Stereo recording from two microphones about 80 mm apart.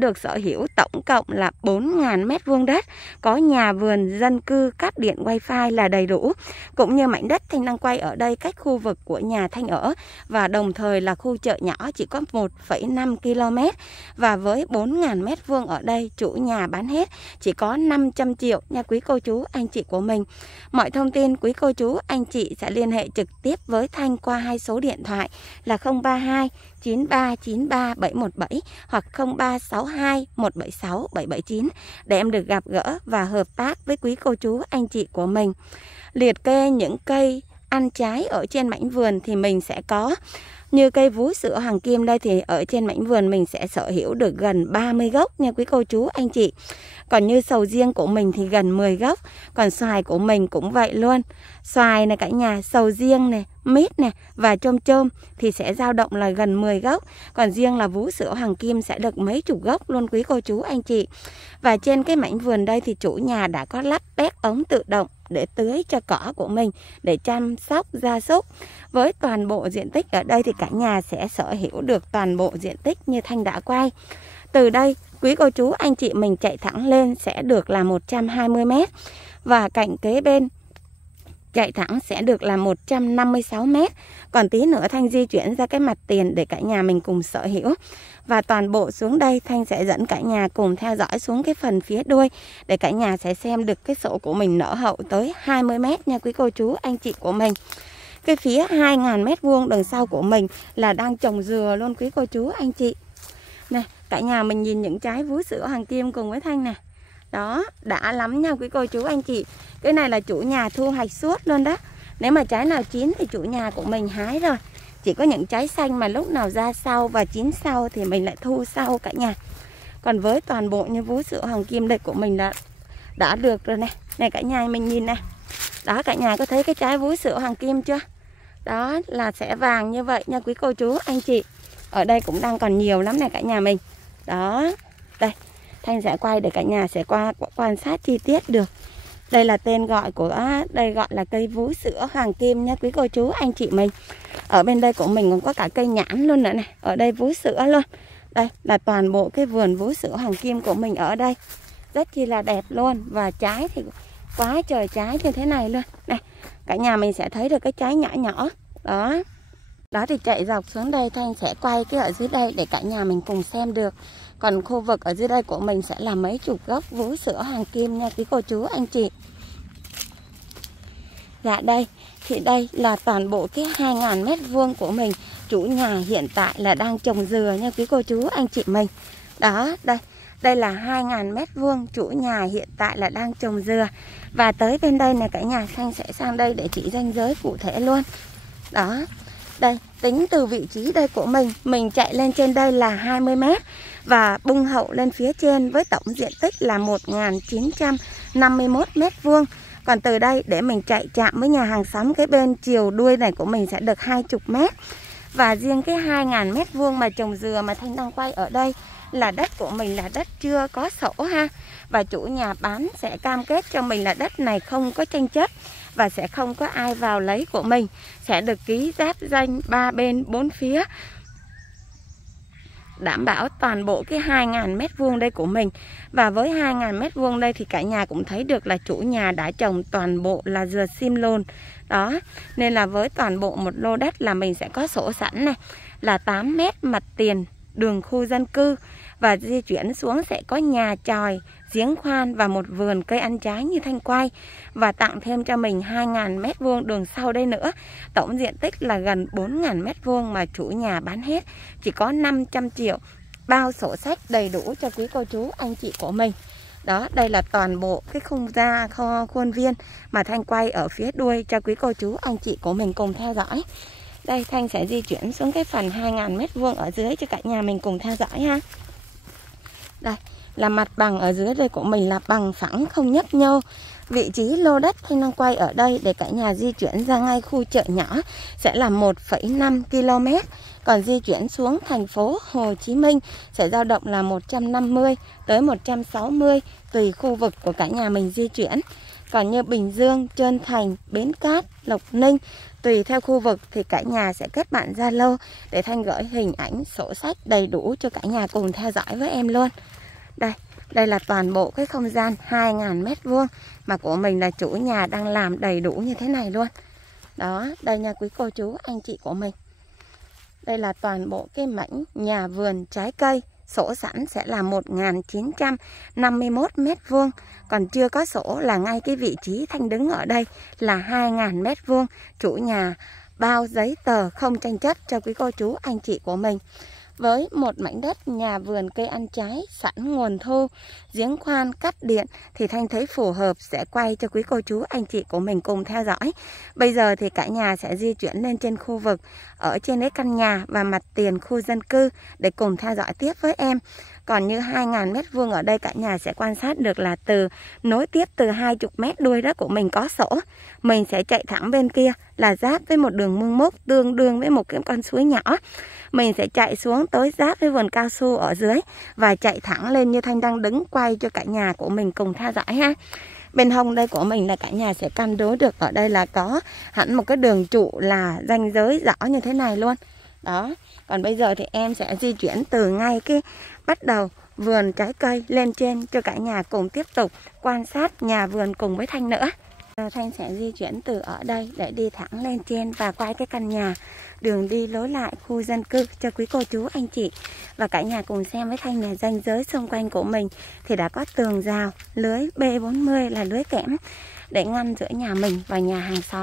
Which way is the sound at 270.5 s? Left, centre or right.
Right.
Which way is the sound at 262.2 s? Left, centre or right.
Right.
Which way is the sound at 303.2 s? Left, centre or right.
Right.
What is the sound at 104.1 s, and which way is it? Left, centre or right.
Speech, right.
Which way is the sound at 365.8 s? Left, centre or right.
Right.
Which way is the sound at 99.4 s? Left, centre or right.
Right.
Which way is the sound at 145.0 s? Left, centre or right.
Right.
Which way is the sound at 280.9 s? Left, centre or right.
Right.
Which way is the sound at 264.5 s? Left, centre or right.
Right.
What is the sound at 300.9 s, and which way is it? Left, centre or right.
Speech, right.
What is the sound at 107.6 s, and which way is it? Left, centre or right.
Speech, centre.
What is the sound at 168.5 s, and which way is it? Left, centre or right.
Speech, right.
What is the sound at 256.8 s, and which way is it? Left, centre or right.
Speech, right.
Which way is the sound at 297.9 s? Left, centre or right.
Right.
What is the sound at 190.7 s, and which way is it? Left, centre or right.
Speech, right.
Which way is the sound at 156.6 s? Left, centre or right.
Centre.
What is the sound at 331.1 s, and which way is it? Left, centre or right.
Speech, right.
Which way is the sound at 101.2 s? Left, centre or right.
Right.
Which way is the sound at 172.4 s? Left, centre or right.
Right.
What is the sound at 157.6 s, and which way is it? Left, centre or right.
Speech, right.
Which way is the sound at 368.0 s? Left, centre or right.
Right.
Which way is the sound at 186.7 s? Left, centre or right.
Right.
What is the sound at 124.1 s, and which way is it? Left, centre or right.
Speech, right.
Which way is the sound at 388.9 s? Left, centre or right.
Right.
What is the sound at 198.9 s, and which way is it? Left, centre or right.
Speech, right.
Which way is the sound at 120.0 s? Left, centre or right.
Right.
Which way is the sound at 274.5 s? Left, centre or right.
Right.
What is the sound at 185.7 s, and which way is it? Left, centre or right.
Speech, right.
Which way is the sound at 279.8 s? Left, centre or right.
Right.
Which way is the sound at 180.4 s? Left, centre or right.
Right.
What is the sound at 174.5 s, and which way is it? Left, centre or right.
A woman's voice, right.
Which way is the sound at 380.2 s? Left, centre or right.
Right.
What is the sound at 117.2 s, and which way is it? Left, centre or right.
Speech, centre.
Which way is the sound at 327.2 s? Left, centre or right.
Right.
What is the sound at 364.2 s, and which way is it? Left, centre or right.
Speech, right.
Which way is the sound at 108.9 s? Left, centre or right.
Right.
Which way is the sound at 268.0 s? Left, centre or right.
Right.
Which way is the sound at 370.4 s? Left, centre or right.
Right.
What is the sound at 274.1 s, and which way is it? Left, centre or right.
Speech, right.